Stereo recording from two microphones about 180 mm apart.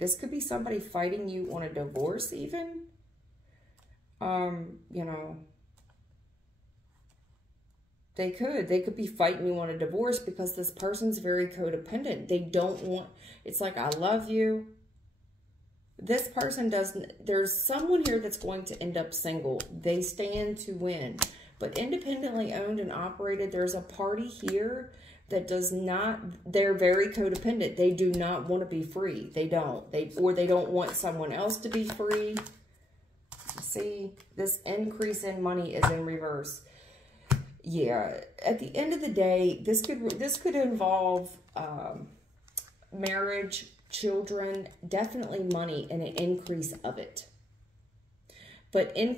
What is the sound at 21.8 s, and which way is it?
A woman's voice, 35° right (ahead or behind).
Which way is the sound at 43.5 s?
35° right (ahead or behind).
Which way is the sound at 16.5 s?
35° right (ahead or behind).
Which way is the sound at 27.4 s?
35° right (ahead or behind).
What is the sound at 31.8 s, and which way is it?
Speech, 5° right (ahead or behind).